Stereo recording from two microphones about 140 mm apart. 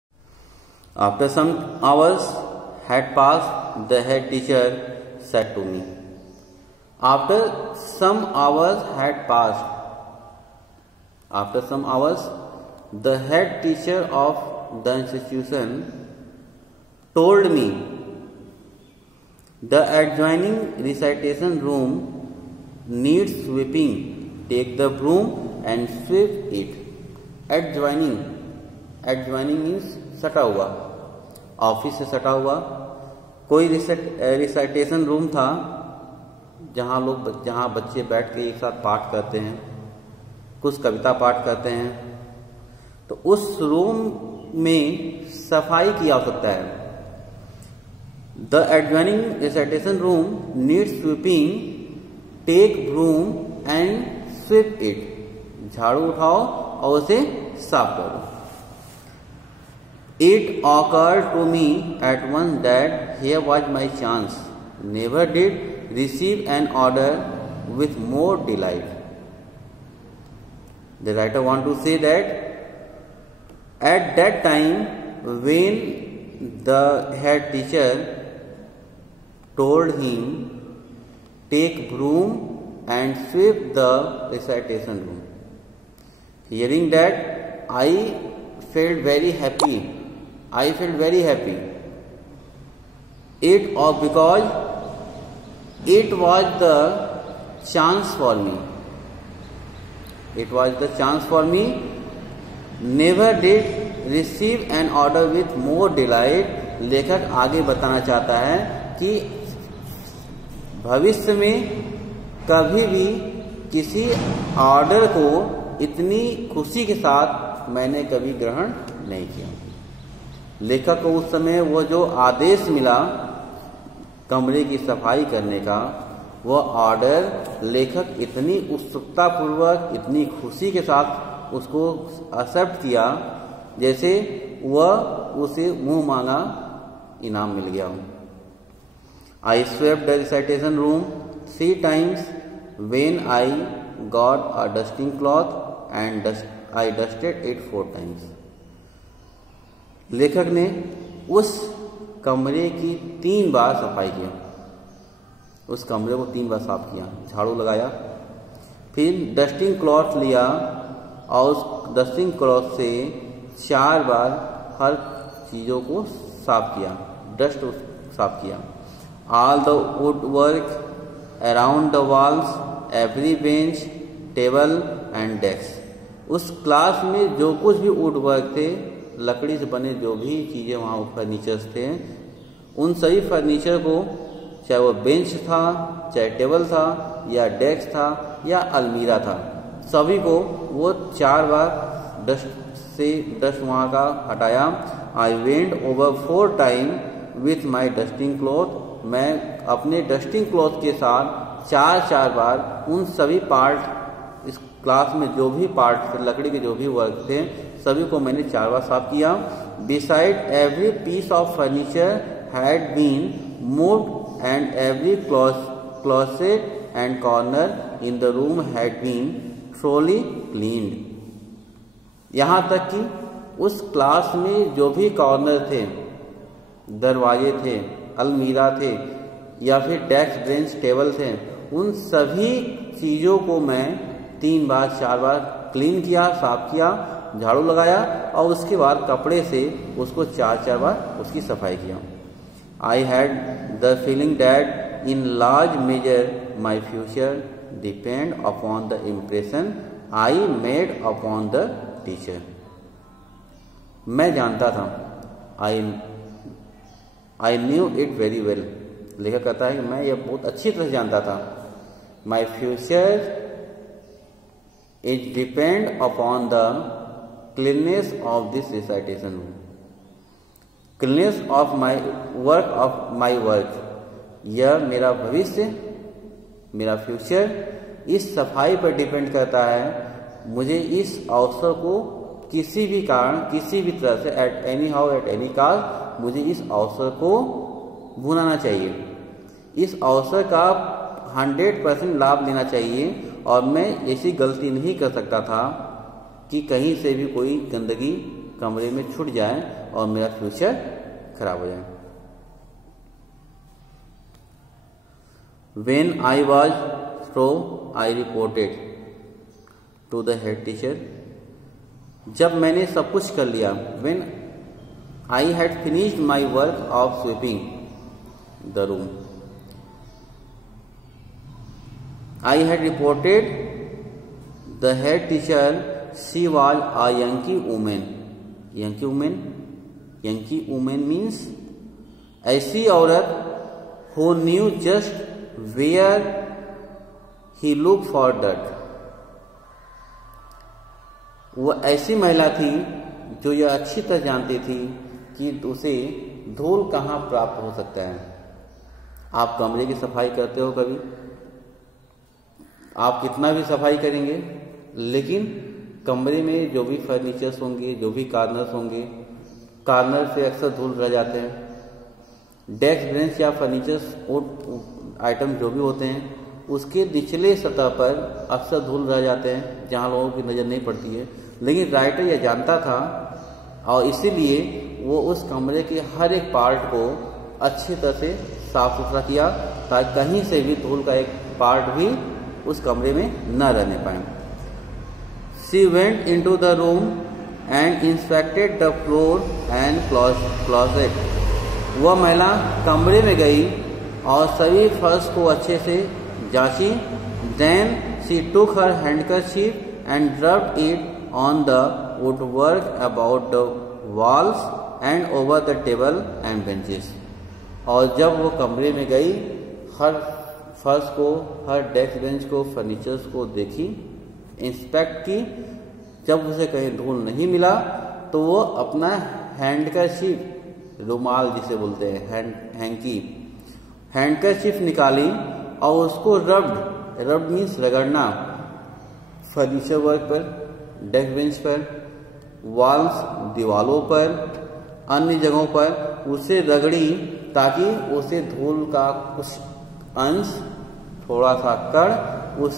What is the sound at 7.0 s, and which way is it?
A man's voice, 20° left (ahead or behind).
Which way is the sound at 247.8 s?
20° left (ahead or behind).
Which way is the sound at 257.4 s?
20° left (ahead or behind).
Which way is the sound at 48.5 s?
20° left (ahead or behind).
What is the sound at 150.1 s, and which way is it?
A man's voice, 20° left (ahead or behind).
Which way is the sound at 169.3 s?
15° left (ahead or behind).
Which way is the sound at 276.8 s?
20° left (ahead or behind).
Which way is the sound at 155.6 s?
20° left (ahead or behind).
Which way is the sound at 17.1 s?
20° left (ahead or behind).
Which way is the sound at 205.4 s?
20° left (ahead or behind).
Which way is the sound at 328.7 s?
20° left (ahead or behind).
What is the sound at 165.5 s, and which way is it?
A man's voice, 20° left (ahead or behind).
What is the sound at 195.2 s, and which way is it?
A man's voice, 20° left (ahead or behind).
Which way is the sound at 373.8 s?
25° left (ahead or behind).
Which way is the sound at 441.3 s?
20° left (ahead or behind).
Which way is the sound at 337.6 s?
20° left (ahead or behind).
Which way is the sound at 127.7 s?
20° left (ahead or behind).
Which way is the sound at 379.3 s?
20° left (ahead or behind).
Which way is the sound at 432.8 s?
25° left (ahead or behind).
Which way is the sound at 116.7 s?
20° left (ahead or behind).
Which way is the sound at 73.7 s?
15° left (ahead or behind).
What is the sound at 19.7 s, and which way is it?
A man's voice, 20° left (ahead or behind).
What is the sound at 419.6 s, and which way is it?
A man's voice, 20° left (ahead or behind).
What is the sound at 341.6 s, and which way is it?
A man's voice, 20° left (ahead or behind).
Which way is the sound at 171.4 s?
15° left (ahead or behind).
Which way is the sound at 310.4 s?
15° left (ahead or behind).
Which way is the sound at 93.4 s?
15° left (ahead or behind).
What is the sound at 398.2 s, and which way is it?
A man's voice, 20° left (ahead or behind).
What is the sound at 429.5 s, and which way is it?
A man's voice, 25° left (ahead or behind).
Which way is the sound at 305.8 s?
20° left (ahead or behind).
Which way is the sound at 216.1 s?
20° left (ahead or behind).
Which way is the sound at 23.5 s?
20° left (ahead or behind).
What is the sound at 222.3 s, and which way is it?
A man's voice, 20° left (ahead or behind).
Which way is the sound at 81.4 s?
20° left (ahead or behind).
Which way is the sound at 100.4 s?
20° left (ahead or behind).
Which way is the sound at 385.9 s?
20° left (ahead or behind).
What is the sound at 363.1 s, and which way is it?
A man's voice, 20° left (ahead or behind).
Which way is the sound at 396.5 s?
20° left (ahead or behind).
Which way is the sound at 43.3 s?
15° left (ahead or behind).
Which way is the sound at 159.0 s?
20° left (ahead or behind).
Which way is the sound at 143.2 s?
20° left (ahead or behind).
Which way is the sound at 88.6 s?
20° left (ahead or behind).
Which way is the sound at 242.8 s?
15° left (ahead or behind).